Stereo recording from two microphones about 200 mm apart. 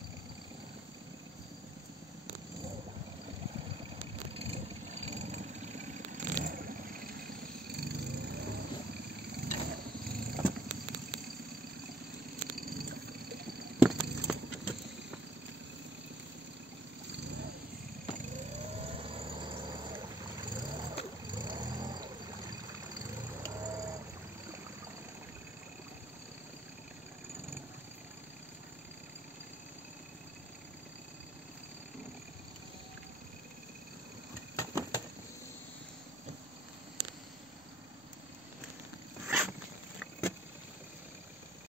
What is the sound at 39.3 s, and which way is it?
Zipper, 5° right (ahead or behind).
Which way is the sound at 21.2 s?
20° right (ahead or behind).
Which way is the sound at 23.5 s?
15° right (ahead or behind).